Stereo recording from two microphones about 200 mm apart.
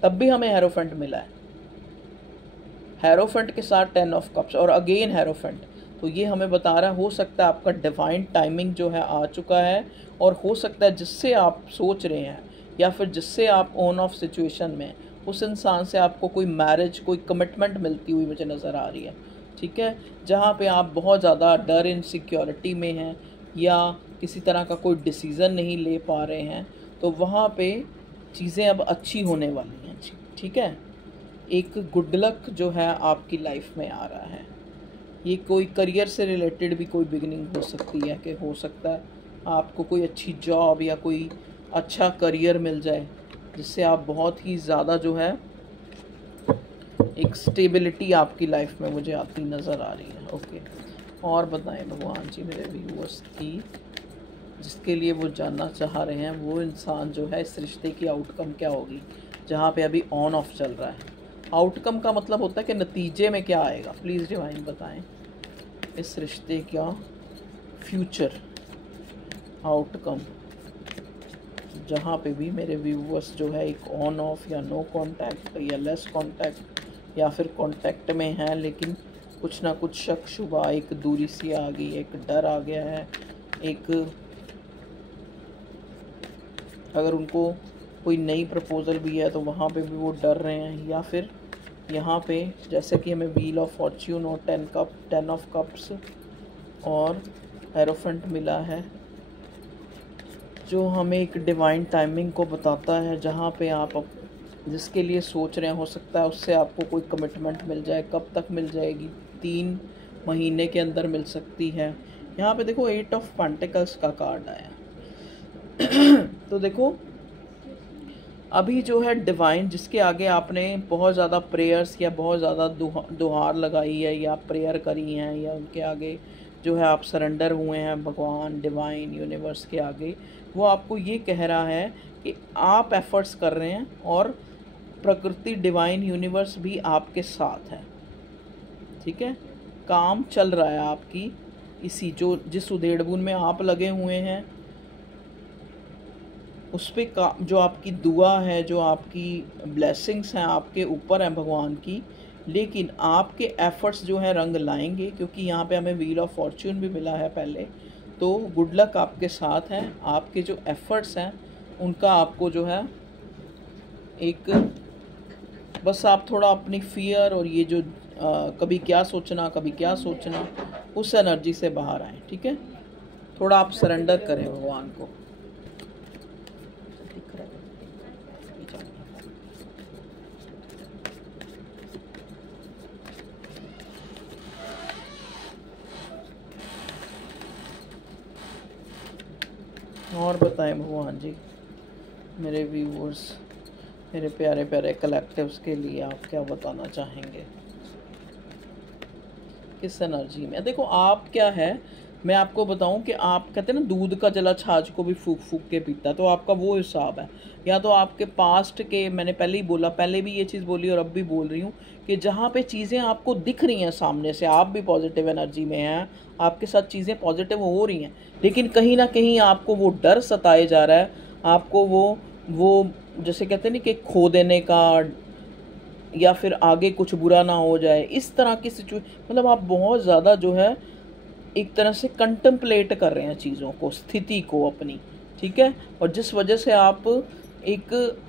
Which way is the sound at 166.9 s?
40° left (ahead or behind).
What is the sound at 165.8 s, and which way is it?
Speech, 40° left (ahead or behind).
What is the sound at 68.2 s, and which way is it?
Speech, 40° left (ahead or behind).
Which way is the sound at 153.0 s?
30° left (ahead or behind).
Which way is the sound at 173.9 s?
50° left (ahead or behind).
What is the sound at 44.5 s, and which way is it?
Speech, 20° left (ahead or behind).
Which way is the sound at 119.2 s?
35° left (ahead or behind).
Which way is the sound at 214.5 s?
40° left (ahead or behind).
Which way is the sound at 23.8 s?
40° left (ahead or behind).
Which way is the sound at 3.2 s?
40° left (ahead or behind).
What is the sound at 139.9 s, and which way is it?
Speech, 35° left (ahead or behind).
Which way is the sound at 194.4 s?
35° left (ahead or behind).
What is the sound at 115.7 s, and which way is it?
Speech, 40° left (ahead or behind).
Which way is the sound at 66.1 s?
45° left (ahead or behind).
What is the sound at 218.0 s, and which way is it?
Speech, 40° left (ahead or behind).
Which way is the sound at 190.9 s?
25° left (ahead or behind).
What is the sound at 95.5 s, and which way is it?
Speech, 30° left (ahead or behind).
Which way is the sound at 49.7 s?
35° left (ahead or behind).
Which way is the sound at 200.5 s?
40° left (ahead or behind).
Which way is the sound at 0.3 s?
40° left (ahead or behind).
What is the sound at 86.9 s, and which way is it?
Speech, 35° left (ahead or behind).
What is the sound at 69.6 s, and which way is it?
Speech, 35° left (ahead or behind).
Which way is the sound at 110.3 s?
40° left (ahead or behind).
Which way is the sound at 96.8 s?
35° left (ahead or behind).